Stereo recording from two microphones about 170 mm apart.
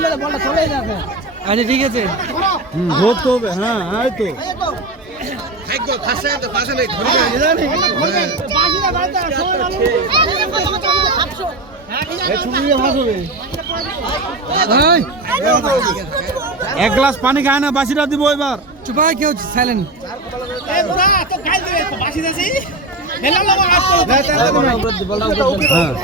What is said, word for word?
আচ্ছা ঠিক আছে ধরতে হবে। হ্যাঁ এই তো এক গ্লাস পানি খায় না, বাসিটা দিব এবার। চুপাই কেউ সাইলেন্ট।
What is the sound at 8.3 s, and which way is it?
A child's voice, 25° right (ahead or behind).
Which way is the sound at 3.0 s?
5° left (ahead or behind).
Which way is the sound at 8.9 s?
50° right (ahead or behind).